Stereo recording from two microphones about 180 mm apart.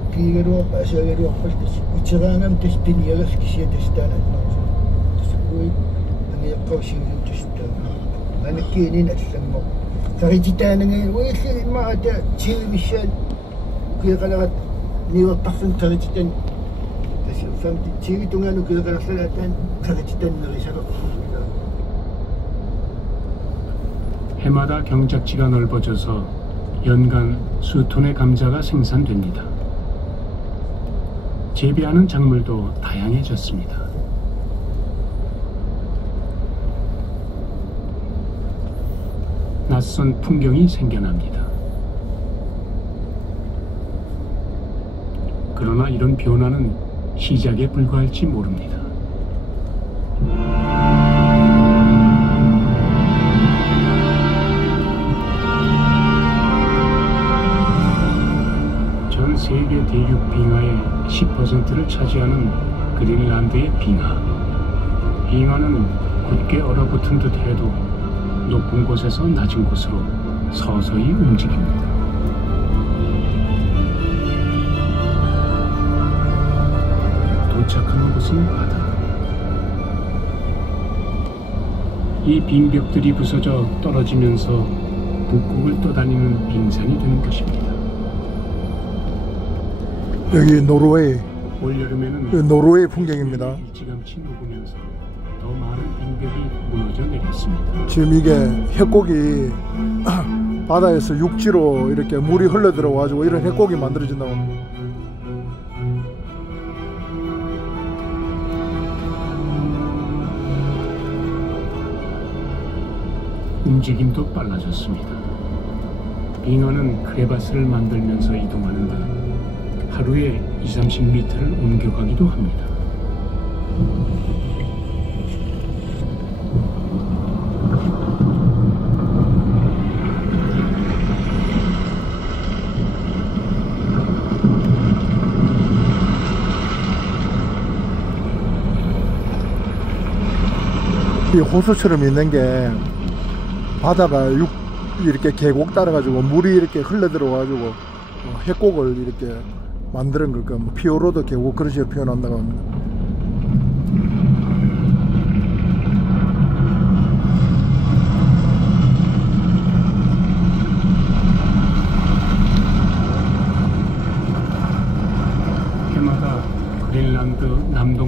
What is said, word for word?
Kiigeruo asiageruarpas utiraangam tas tiniagas kisia tastaanatnarsa. Taskuit angiaqqausiulutustaa. Anakkiinin allammo. Tarititaanangai uilli maata tiimissaat kiiqalarat niuertarsun tarititan tas famti tiivitunganu kiiqalarsalaataan tarititannerisaqaq. 해마다 경작지가 넓어져서 연간 수톤의 감자가 생산됩니다. 재배하는 작물도 다양해졌습니다. 낯선 풍경이 생겨납니다. 그러나 이런 변화는 시작에 불과할지 모릅니다. 전 세계 대륙 빙하의 십 퍼센트를 차지하는 그린란드의 빙하. 빙하는 굳게 얼어붙은 듯 해도 높은 곳에서 낮은 곳으로 서서히 움직입니다. 도착하는 곳은 바다. 이 빙벽들이 부서져 떨어지면서 북극을 떠다니는 빙산이 되는 것입니다. 여기 노르웨이, 올여름에는 노르웨이 풍경입니다. 일찌감치 녹으면서 더 많은 빙벽이 무너져 내렸습니다. 지금 이게 해곡이 바다에서 육지로 이렇게 물이 흘러 들어와가지고 이런 해곡이 만들어진다고 합니다. 움직임도 빨라졌습니다. 빙하는 크레바스를 만들면서 이동하는데 하루에 이삼십 미터를 옮겨가기도 합니다. 이 호수처럼 있는 게 바다가 육, 이렇게 계곡 따라가지고 물이 이렇게 흘러 들어가지고 해곡을 이렇게 만드는 걸까, 뭐 피오로드 계곡 그런 식으로 표현한다고 합니다. 해마다 그린란드 남동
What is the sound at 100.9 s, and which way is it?
Speech, 35° left (ahead or behind).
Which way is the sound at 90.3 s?
10° left (ahead or behind).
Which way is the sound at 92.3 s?
15° left (ahead or behind).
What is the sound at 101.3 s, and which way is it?
Speech, 10° left (ahead or behind).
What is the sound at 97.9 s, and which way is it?
Speech, 10° left (ahead or behind).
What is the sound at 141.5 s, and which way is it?
Speech, 10° left (ahead or behind).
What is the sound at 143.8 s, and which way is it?
Speech, 10° left (ahead or behind).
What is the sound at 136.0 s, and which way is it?
Vehicle, 5° right (ahead or behind).